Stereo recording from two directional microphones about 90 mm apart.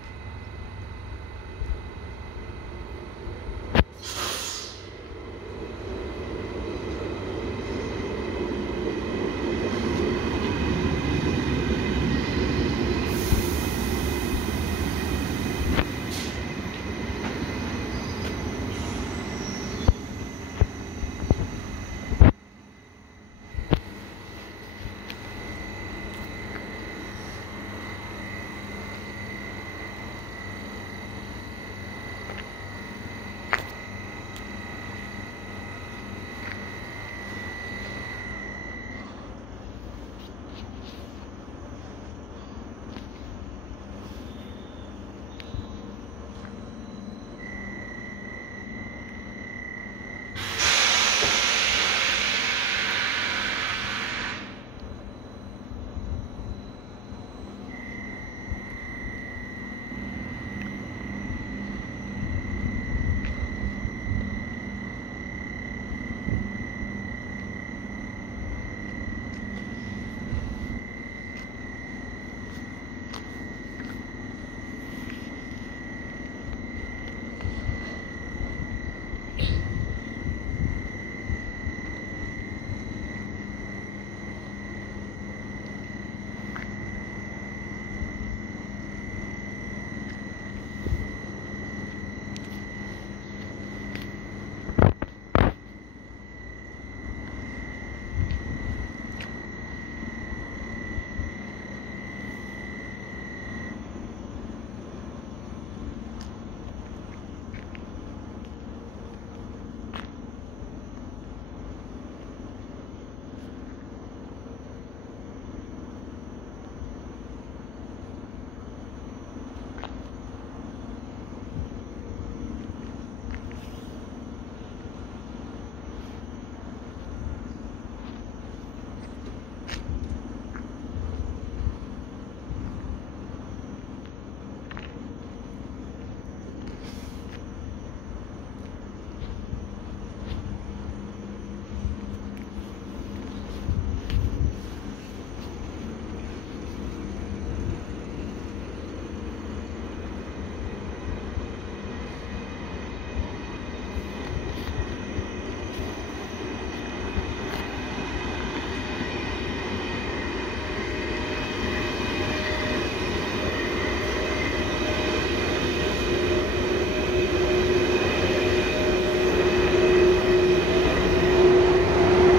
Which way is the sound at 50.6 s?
30° right (ahead or behind).